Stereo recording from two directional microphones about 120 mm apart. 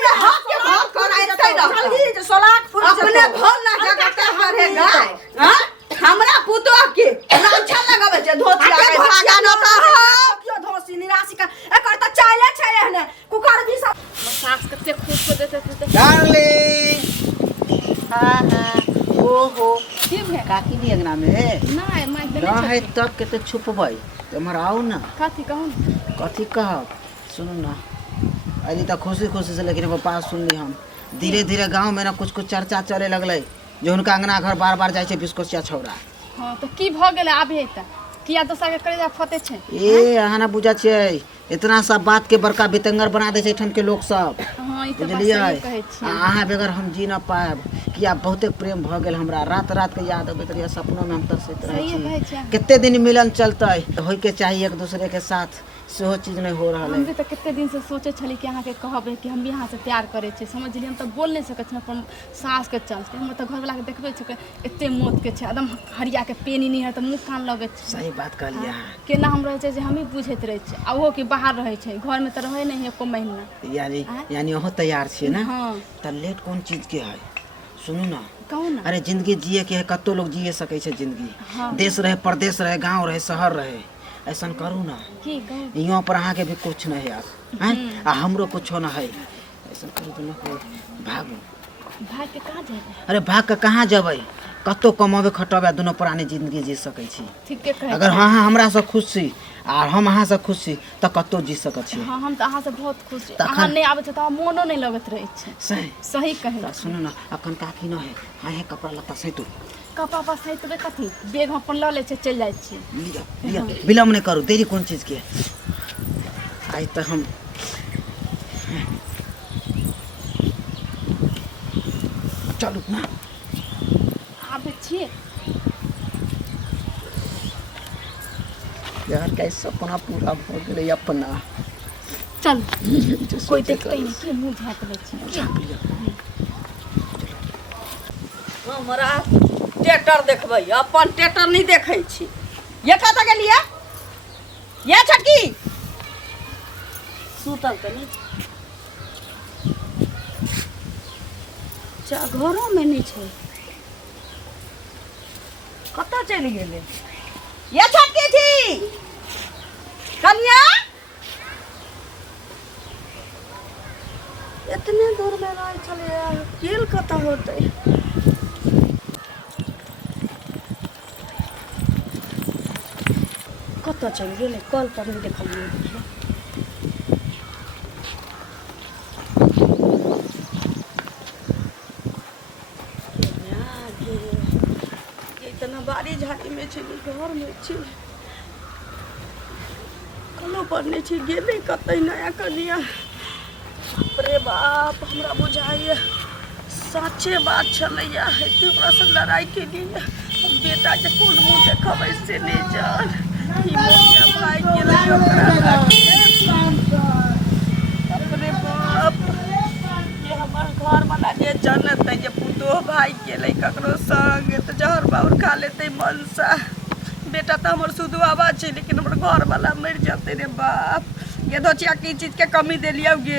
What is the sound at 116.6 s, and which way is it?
Speech, centre (ahead or behind).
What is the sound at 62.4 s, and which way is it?
Speech, centre (ahead or behind).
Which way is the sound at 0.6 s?
10° right (ahead or behind).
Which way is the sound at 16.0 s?
25° right (ahead or behind).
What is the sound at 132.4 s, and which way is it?
Speech, 5° left (ahead or behind).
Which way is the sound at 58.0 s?
Centre (ahead or behind).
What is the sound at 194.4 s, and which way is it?
Speech, 5° right (ahead or behind).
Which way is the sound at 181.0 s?
45° right (ahead or behind).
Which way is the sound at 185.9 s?
Centre (ahead or behind).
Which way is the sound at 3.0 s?
10° right (ahead or behind).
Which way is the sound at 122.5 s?
5° right (ahead or behind).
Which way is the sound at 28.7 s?
5° right (ahead or behind).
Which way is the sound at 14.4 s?
Centre (ahead or behind).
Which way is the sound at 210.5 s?
Centre (ahead or behind).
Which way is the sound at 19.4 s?
10° right (ahead or behind).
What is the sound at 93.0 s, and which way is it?
A woman's voice, 5° right (ahead or behind).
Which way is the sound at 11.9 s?
Centre (ahead or behind).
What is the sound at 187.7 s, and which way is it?
Speech, centre (ahead or behind).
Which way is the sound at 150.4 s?
40° right (ahead or behind).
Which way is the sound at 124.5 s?
Centre (ahead or behind).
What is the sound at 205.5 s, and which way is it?
Vehicle, 40° right (ahead or behind).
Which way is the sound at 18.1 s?
10° right (ahead or behind).